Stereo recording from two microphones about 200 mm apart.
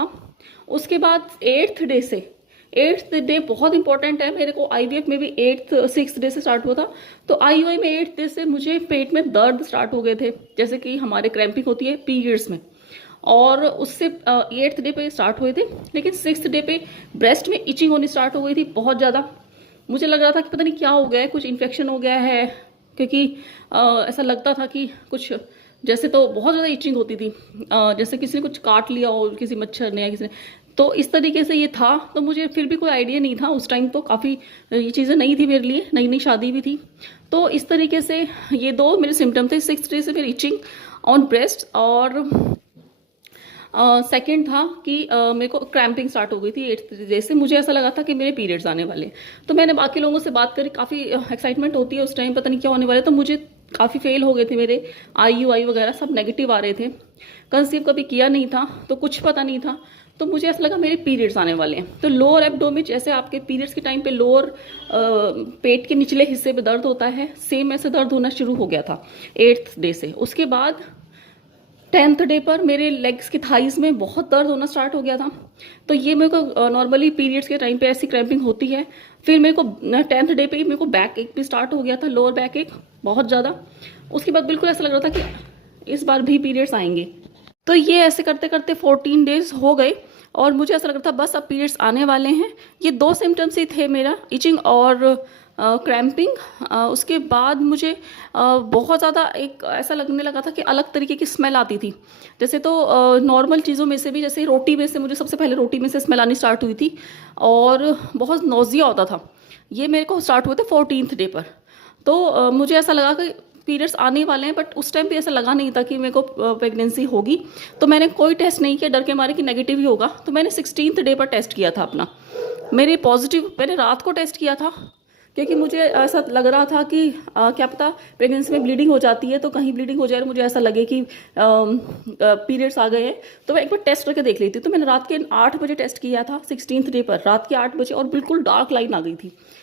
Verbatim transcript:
उसके बाद eighth day से, एट्थ डे बहुत इंपॉर्टेंट है। मेरे को आईवीएफ में भी एट्थ सिक्स डे से स्टार्ट हुआ था, तो आईयूआई में एट्थ डे से मुझे पेट में दर्द स्टार्ट हो गए थे, जैसे कि हमारे क्रैम्पिंग होती है पीरियड्स में, और उससे एट्थ डे पे स्टार्ट हुए थे। लेकिन सिक्स्थ डे पे ब्रेस्ट में इचिंग होनी स्टार्ट हो गई थी बहुत ज़्यादा। मुझे लग रहा था कि पता नहीं क्या हो गया है, कुछ इन्फेक्शन हो गया है, क्योंकि आ, ऐसा लगता था कि कुछ, जैसे तो बहुत ज़्यादा इचिंग होती थी, आ, जैसे किसी ने कुछ काट लिया हो, किसी मच्छर ने या किसी ने, तो इस तरीके से ये था। तो मुझे फिर भी कोई आइडिया नहीं था उस टाइम, तो काफ़ी ये चीज़ें नई थी मेरे लिए, नई नई शादी भी थी। तो इस तरीके से ये दो मेरे सिम्टम थे। सिक्स डे से मेरी इचिंग ऑन ब्रेस्ट, और सेकंड uh, था कि uh, मेरे को क्रैम्पिंग स्टार्ट हो गई थी एट्थ डे से। मुझे ऐसा लगा था कि मेरे पीरियड्स आने वाले। तो मैंने बाकी लोगों से बात करी, काफ़ी एक्साइटमेंट होती है उस टाइम, पता नहीं क्या होने वाले। तो मुझे काफ़ी फेल हो गए थे मेरे आईयूआई वगैरह, सब नेगेटिव आ रहे थे। कंसीव कभी किया नहीं था, तो कुछ पता नहीं था। तो मुझे ऐसा लगा मेरे पीरियड्स आने वाले हैं। तो लोअर एब्डोमेन, जैसे आपके पीरियड्स के टाइम पे लोअर पेट के निचले हिस्से पे दर्द होता है, सेम ऐसे दर्द होना शुरू हो गया था एट्थ डे से। उसके बाद टेंथ डे पर मेरे लेग्स के थाइज में बहुत दर्द होना स्टार्ट हो गया था। तो ये मेरे को नॉर्मली पीरियड्स के टाइम पे ऐसी क्रैम्पिंग होती है। फिर मेरे को टेंथ डे पे मेरे को बैक एक भी स्टार्ट हो गया था, लोअर बैक एक बहुत ज़्यादा। उसके बाद बिल्कुल ऐसा लग रहा था कि इस बार भी पीरियड्स आएंगे। तो ये ऐसे करते करते फोर्टीन डेज हो गए, और मुझे ऐसा लग रहा था बस अब पीरियड्स आने वाले हैं। ये दो सिम्टम्स ही थे मेरा, इचिंग और क्रैम्पिंग। uh, uh, उसके बाद मुझे uh, बहुत ज़्यादा एक ऐसा लगने लगा था कि अलग तरीके की स्मेल आती थी। जैसे तो नॉर्मल uh, चीज़ों में से भी, जैसे रोटी में से, मुझे सबसे पहले रोटी में से स्मेल आनी स्टार्ट हुई थी, और बहुत नोजिया होता था। ये मेरे को स्टार्ट हुए थे फोर्टीन्थ डे पर। तो uh, मुझे ऐसा लगा कि पीरियड्स आने वाले हैं, बट उस टाइम पे ऐसा लगा नहीं था कि मेरे को प्रेगनेंसी होगी। तो मैंने कोई टेस्ट नहीं किया, डर के मारे कि नेगेटिव ही होगा। तो मैंने सिक्सटीन्थ डे पर टेस्ट किया था अपना, मेरे पॉजिटिव। मैंने रात को टेस्ट किया था, क्योंकि मुझे ऐसा लग रहा था कि आ, क्या पता प्रेगनेंसी में ब्लीडिंग हो जाती है, तो कहीं ब्लीडिंग हो जाए, मुझे ऐसा लगे कि पीरियड्स आ गए हैं। तो मैं एक बार टेस्ट करके देख लेती। तो मैंने रात के आठ बजे टेस्ट किया था, सिक्सटीन्थ डे पर रात के आठ बजे, और बिल्कुल डार्क लाइन आ गई थी।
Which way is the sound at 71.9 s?
50° right (ahead or behind).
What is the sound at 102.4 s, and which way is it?
A woman's voice, 60° right (ahead or behind).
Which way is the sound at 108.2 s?
60° right (ahead or behind).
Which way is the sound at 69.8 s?
55° right (ahead or behind).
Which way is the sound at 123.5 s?
40° right (ahead or behind).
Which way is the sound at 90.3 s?
50° right (ahead or behind).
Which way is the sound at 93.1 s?
40° right (ahead or behind).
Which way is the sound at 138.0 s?
55° right (ahead or behind).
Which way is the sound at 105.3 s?
35° right (ahead or behind).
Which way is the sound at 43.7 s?
55° right (ahead or behind).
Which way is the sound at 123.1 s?
65° right (ahead or behind).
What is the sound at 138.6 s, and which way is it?
A woman's voice, 35° right (ahead or behind).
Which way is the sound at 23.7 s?
55° right (ahead or behind).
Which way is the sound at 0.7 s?
60° right (ahead or behind).